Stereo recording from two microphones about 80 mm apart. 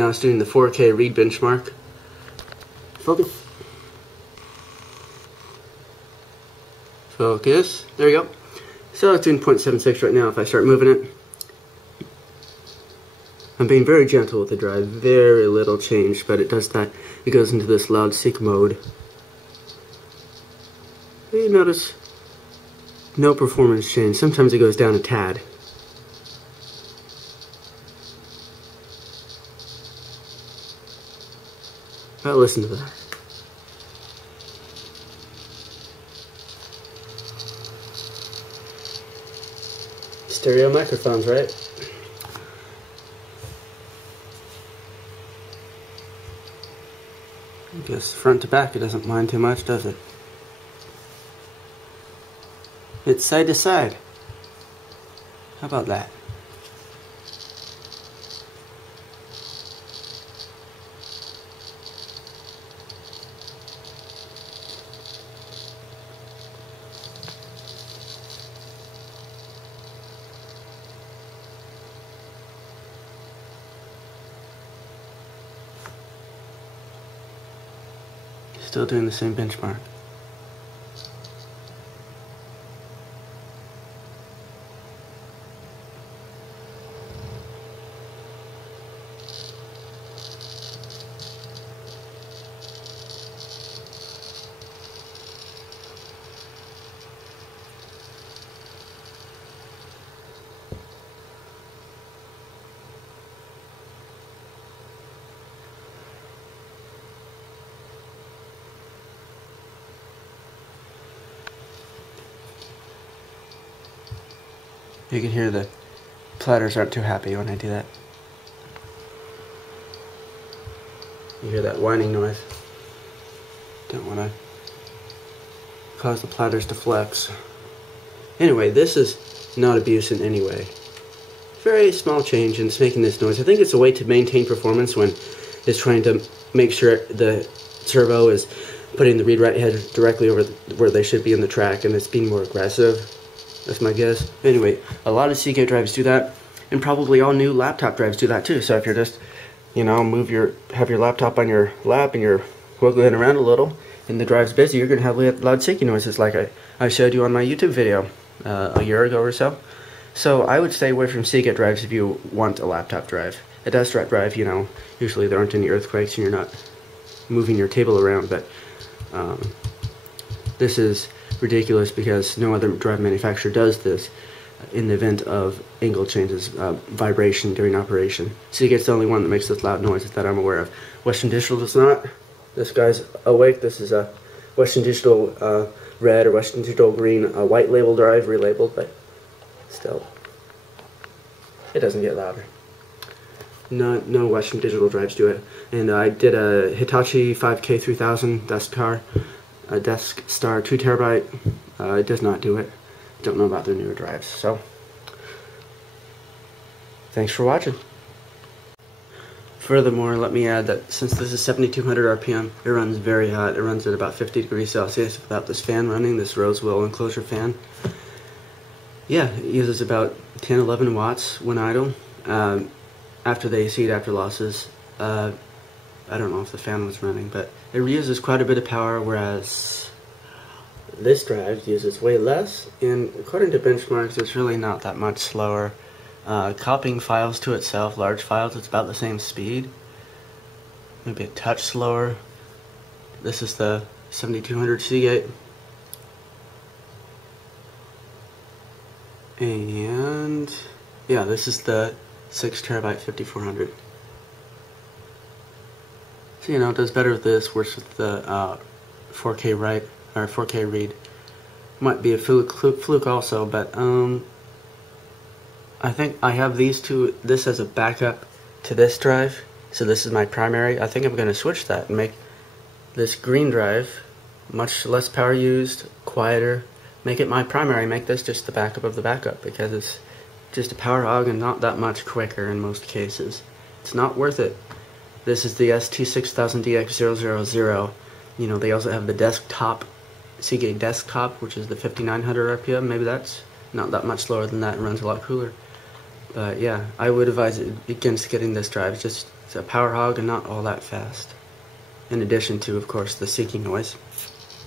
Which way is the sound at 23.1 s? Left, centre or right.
Right.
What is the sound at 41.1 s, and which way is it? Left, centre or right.
Speech, right.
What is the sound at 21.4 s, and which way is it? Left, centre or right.
Speech, centre.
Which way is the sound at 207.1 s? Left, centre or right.
Centre.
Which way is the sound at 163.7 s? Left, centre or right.
Centre.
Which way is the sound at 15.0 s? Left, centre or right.
Right.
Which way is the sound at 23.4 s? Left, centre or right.
Centre.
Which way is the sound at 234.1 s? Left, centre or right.
Centre.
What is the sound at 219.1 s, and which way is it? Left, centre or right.
Speech, centre.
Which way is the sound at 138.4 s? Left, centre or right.
Centre.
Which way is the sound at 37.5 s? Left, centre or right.
Right.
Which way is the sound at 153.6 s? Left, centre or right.
Right.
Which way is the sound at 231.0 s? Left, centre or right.
Centre.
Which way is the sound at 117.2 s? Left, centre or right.
Centre.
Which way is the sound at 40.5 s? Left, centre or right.
Right.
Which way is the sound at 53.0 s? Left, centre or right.
Right.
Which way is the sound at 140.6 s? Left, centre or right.
Centre.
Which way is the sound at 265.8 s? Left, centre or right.
Centre.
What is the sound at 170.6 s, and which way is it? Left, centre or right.
Speech, centre.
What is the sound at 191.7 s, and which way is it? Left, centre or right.
Speech, centre.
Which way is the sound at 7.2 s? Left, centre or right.
Centre.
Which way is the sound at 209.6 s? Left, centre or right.
Centre.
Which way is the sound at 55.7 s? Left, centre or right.
Right.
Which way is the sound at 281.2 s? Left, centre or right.
Centre.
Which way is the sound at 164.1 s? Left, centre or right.
Centre.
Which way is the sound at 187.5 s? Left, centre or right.
Right.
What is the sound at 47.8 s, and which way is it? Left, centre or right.
Speech, right.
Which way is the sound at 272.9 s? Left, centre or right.
Centre.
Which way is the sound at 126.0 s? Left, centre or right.
Right.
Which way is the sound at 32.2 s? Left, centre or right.
Right.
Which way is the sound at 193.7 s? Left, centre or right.
Centre.